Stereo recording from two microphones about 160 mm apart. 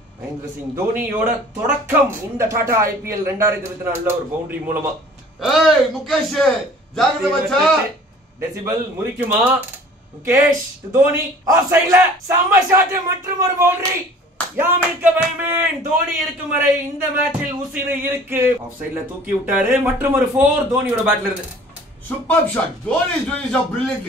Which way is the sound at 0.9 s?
15° right (ahead or behind).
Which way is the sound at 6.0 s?
Centre (ahead or behind).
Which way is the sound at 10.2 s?
20° right (ahead or behind).